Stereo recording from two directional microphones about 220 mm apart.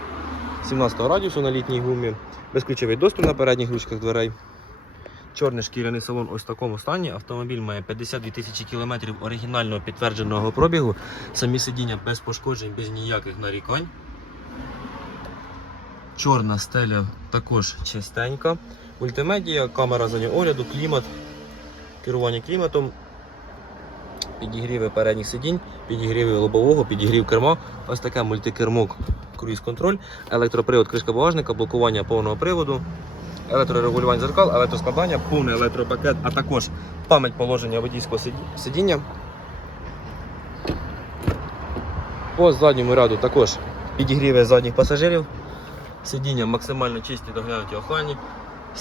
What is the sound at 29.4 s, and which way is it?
Speech, 25° right (ahead or behind).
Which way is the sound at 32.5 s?
15° right (ahead or behind).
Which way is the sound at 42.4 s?
20° right (ahead or behind).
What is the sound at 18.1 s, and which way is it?
Speech, 10° right (ahead or behind).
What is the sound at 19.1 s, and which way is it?
Speech, 25° right (ahead or behind).